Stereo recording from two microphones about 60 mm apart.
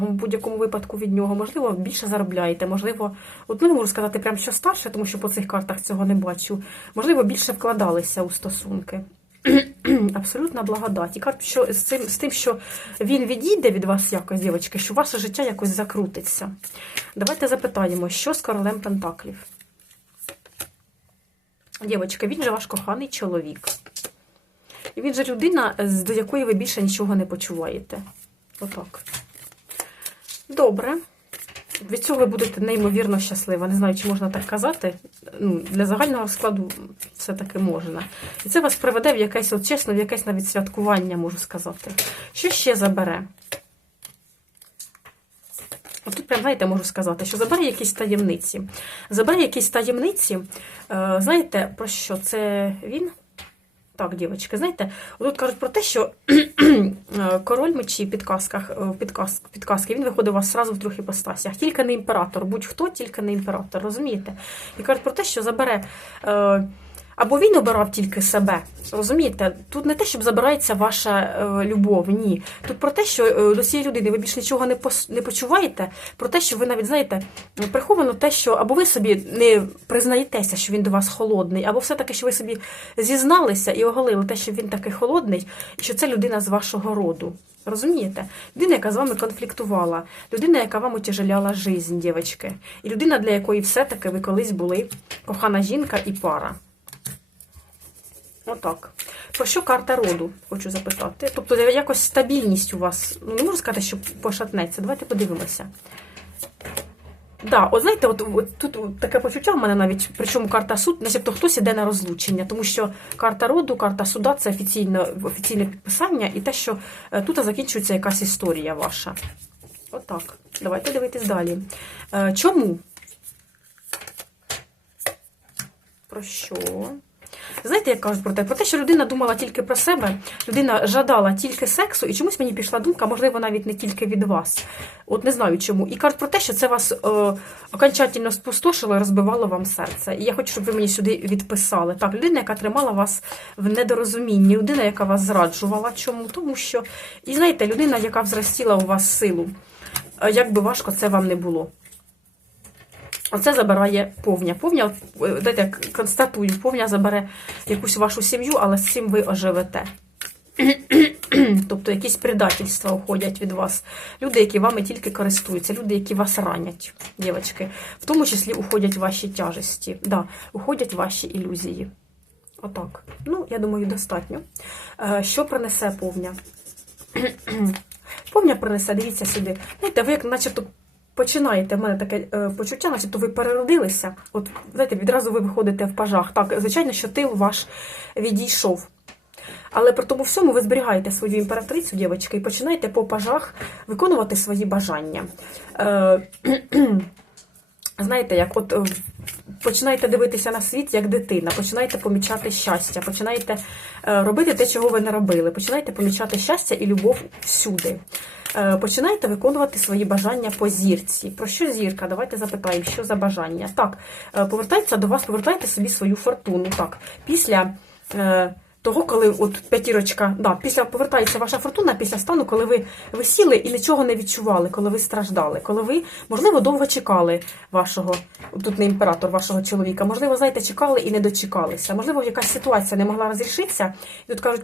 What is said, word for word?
в будь-якому випадку від нього. Можливо, більше заробляєте, можливо, от, ну, не можу сказати прям, що старше, тому що по цих картах цього не бачу. Можливо, більше вкладалися у стосунки. Абсолютна благодать. І кажуть, що з цим, з тим, що він відійде від вас якось, дівчатки, що ваше життя якось закрутиться. Давайте запитаємо, що з королем пентаклів? Дівчатка, він же ваш коханий чоловік. І він же людина, до якої ви більше нічого не почуваєте. Отак. Добре. Від цього ви будете неймовірно щаслива. Не знаю, чи можна так казати. Ну, для загального складу все-таки можна. І це вас приведе в якесь, от чесно, в якесь навіть святкування, можу сказати. Що ще забере? От тут, прям, знаєте, можу сказати, що забере якісь таємниці. Забере якісь таємниці. Знаєте, про що? Це він? Так, дівчатки, знаєте, тут кажуть про те, що король мечів в підказках, в підказ, підказки, він виходить у вас одразу в трьох іпостасях. Тільки не імператор, будь-хто, тільки не імператор, розумієте? І кажуть про те, що забере, е, або він обирав тільки себе, розумієте? Тут не те, щоб забирається ваша е, любов, ні. Тут про те, що е, до цієї людини ви більше нічого не, пос, не почуваєте, про те, що ви навіть, знаєте, приховано те, що або ви собі не признаєтеся, що він до вас холодний, або все-таки, що ви собі зізналися і оголили те, що він такий холодний, і що це людина з вашого роду. Розумієте? Людина, яка з вами конфліктувала, людина, яка вам утяжеляла життя, дівчатки. І людина, для якої все-таки ви колись були кохана жінка і пара. Отак. Про що карта роду, хочу запитати. Тобто, якось стабільність у вас, ну, не можу сказати, що пошатнеться. Давайте подивимося. Да, от знаєте, от, от тут от таке почуття в мене навіть, причому карта суд, начебто хтось іде на розлучення, тому що карта роду, карта суда – це офіційне, офіційне підписання, і те, що тут закінчується якась історія ваша. Отак. Давайте дивитись далі. Чому? Про що? Знаєте, як кажуть про те? Про те, що людина думала тільки про себе, людина жадала тільки сексу, і чомусь мені пішла думка, можливо, навіть не тільки від вас. От не знаю чому. І кажуть про те, що це вас е, окончательно спустошило і розбивало вам серце. І я хочу, щоб ви мені сюди відписали. Так, людина, яка тримала вас в недорозумінні, людина, яка вас зраджувала. Чому? Тому що, і знаєте, людина, яка взростила у вас силу. Як би важко це вам не було. Оце забирає повня. Повня, дайте, констатую, повня забере якусь вашу сім'ю, але з цим ви оживете. Тобто якісь предательства уходять від вас. Люди, які вами тільки користуються, люди, які вас ранять, дівчатки. В тому числі уходять ваші тяжесті. Да, уходять ваші ілюзії. Отак. Ну, я думаю, достатньо. Що принесе повня? Повня принесе, дивіться сюди. Знаєте, ви як начебто починаєте, в мене таке е, почуття, начебто ви переродилися, от, знаєте, відразу ви виходите в пажах. Так, звичайно, що тил ваш відійшов. Але при тому всьому ви зберігаєте свою імператрицю, дівчатки, і починаєте по пажах виконувати свої бажання. Е, знаєте, як от починаєте дивитися на світ як дитина, починаєте помічати щастя, починаєте е, робити те, чого ви не робили, починаєте помічати щастя і любов всюди. Починаєте виконувати свої бажання по зірці. Про що зірка? Давайте запитаємо, що за бажання. Так, повертається до вас, повертайте собі свою фортуну. Так, після е, того, коли от п'ятірочка, да, після повертається ваша фортуна, після стану, коли ви висіли і нічого не відчували, коли ви страждали, коли ви, можливо, довго чекали вашого, тут не імператор, вашого чоловіка, можливо, знаєте, чекали і не дочекалися, можливо, якась ситуація не могла розрішитися, і тут кажуть,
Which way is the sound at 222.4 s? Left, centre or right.
Left.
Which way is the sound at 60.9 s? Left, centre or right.
Centre.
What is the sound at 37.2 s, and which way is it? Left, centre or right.
Speech, centre.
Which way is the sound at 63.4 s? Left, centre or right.
Centre.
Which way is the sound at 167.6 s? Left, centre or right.
Left.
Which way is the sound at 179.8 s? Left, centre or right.
Centre.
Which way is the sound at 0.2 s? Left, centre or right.
Left.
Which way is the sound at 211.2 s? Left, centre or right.
Left.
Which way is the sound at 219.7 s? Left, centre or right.
Left.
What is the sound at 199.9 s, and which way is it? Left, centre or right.
Speech, left.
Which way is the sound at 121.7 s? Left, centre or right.
Centre.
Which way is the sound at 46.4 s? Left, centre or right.
Left.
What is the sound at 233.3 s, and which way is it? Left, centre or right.
A woman's voice, left.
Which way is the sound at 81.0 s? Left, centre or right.
Centre.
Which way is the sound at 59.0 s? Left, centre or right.
Centre.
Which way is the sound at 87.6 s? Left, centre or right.
Centre.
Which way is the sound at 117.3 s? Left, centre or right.
Centre.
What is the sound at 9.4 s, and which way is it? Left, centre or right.
Throat clearing, left.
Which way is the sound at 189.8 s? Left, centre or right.
Left.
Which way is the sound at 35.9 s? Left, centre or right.
Left.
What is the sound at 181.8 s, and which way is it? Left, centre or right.
Speech, left.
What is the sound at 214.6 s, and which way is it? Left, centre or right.
Speech, left.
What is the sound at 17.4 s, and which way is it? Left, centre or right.
Speech, centre.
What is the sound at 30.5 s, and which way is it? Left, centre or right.
Speech, centre.